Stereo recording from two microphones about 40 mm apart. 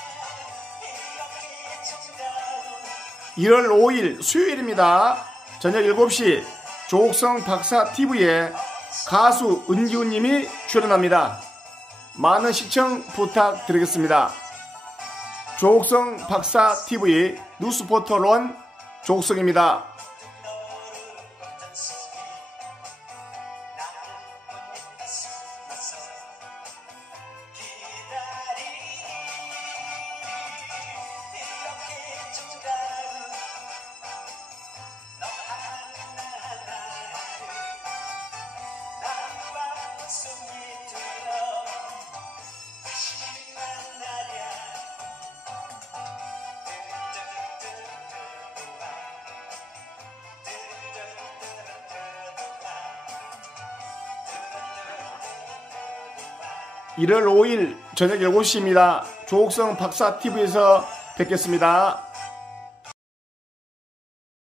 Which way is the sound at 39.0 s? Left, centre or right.
Right.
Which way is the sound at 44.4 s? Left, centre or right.
Centre.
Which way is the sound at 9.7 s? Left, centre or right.
Centre.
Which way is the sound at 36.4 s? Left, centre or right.
Centre.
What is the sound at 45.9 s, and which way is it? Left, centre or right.
Music, centre.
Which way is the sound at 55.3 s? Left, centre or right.
Left.